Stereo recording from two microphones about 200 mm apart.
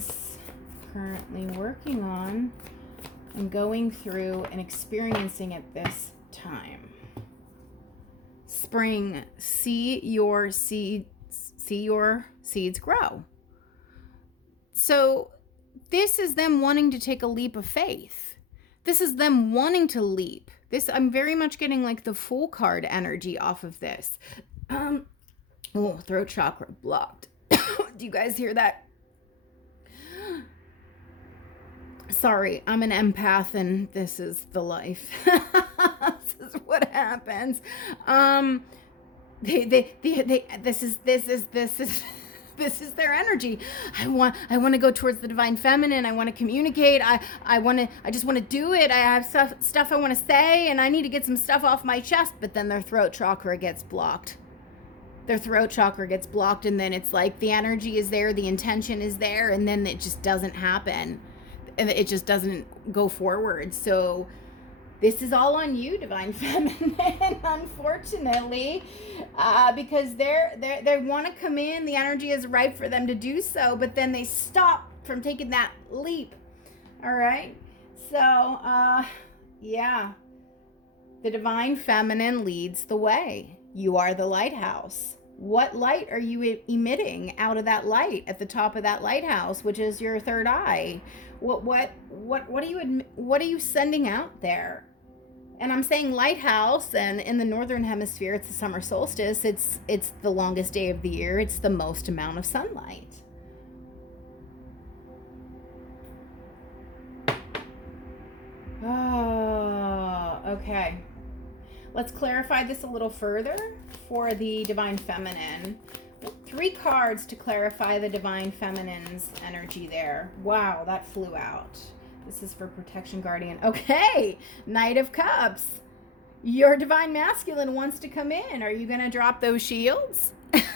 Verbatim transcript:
currently working on and going through and experiencing at this time. Spring, see your seeds, see your seeds grow. So this is them wanting to take a leap of faith. This is them wanting to leap. This, I'm very much getting like the Fool card energy off of this. Um, oh, throat chakra blocked. Do you guys hear that? Sorry, I'm an empath and this is the life. This is what happens. Um, they, they, they, they, this is, this is, this is, this is their energy. I want, I want to go towards the divine feminine. I want to communicate. I, I want to, I just want to do it. I have stuff, stuff I want to say and I need to get some stuff off my chest, but then their throat chakra gets blocked. Their throat chakra gets blocked and then it's like the energy is there, the intention is there, and then it just doesn't happen. And it just doesn't go forward. So this is all on you, divine feminine, unfortunately, uh, because they're, they're, they want to come in. The energy is ripe for them to do so, but then they stop from taking that leap. All right. So, uh, yeah, the divine feminine leads the way. You are the lighthouse. What light are you emitting out of that light at the top of that lighthouse, which is your third eye? What, what, what, what are you, what are you sending out there? And I'm saying lighthouse, and in the Northern Hemisphere, it's the summer solstice. It's, it's the longest day of the year. It's the most amount of sunlight. Oh, okay. Let's clarify this a little further for the divine feminine. Three cards to clarify the divine feminine's energy there. Wow, that flew out. This is for protection guardian. Okay, Knight of Cups. Your divine masculine wants to come in. Are you going to drop those shields?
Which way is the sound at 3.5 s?
40° left (ahead or behind).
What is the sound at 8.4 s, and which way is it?
A woman's voice, 40° left (ahead or behind).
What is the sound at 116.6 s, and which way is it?
A woman's voice, 40° left (ahead or behind).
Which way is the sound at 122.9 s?
40° left (ahead or behind).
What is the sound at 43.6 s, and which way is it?
A woman's voice, 45° left (ahead or behind).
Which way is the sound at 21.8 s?
45° left (ahead or behind).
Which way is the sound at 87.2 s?
40° left (ahead or behind).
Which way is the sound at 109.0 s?
35° left (ahead or behind).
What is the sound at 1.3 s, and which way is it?
Speech, 40° left (ahead or behind).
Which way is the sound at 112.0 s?
40° left (ahead or behind).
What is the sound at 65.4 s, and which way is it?
A woman's voice, 40° left (ahead or behind).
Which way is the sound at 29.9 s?
45° left (ahead or behind).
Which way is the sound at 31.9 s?
45° left (ahead or behind).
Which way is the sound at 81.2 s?
40° left (ahead or behind).